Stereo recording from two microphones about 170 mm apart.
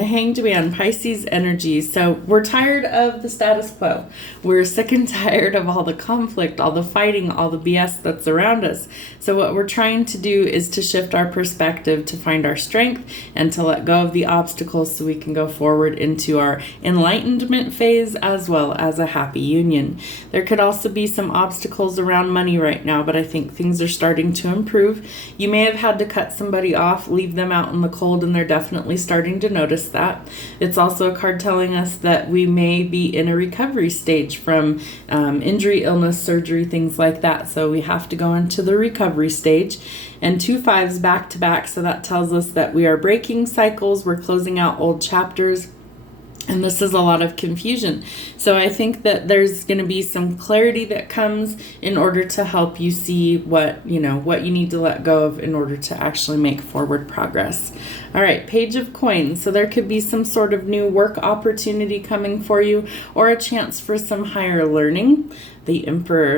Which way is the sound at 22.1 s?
45° left (ahead or behind).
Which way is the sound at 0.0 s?
45° left (ahead or behind).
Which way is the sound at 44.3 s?
40° left (ahead or behind).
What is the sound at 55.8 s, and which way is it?
Speech, 40° left (ahead or behind).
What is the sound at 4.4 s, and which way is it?
Speech, 45° left (ahead or behind).